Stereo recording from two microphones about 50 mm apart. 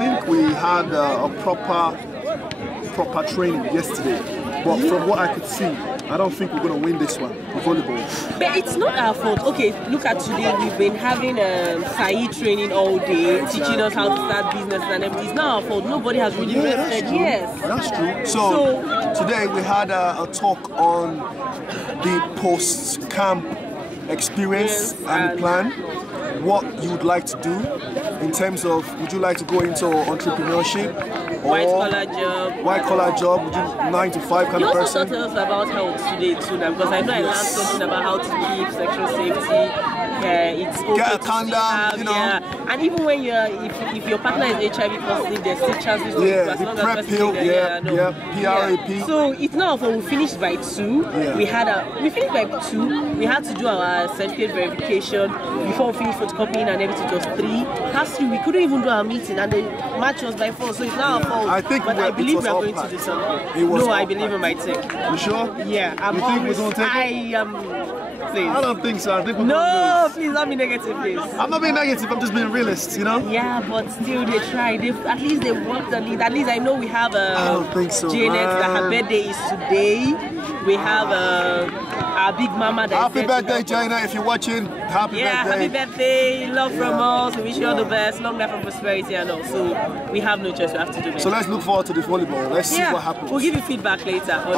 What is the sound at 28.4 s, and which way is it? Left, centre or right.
Speech, centre.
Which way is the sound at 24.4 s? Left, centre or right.
Centre.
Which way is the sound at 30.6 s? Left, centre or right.
Centre.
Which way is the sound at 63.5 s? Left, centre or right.
Centre.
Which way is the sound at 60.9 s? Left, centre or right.
Centre.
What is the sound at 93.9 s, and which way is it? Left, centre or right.
Speech, centre.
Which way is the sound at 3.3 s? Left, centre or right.
Centre.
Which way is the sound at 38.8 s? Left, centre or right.
Centre.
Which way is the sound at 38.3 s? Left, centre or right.
Right.